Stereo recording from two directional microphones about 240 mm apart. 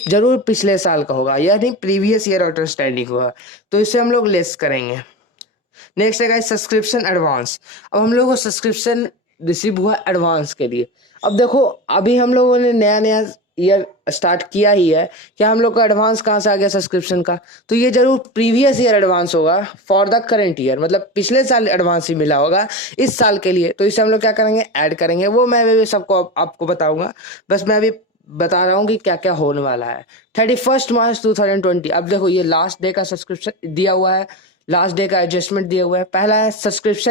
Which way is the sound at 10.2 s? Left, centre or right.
Left.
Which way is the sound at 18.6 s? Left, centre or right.
Left.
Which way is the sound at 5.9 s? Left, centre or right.
Left.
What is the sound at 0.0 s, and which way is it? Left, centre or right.
Speech, left.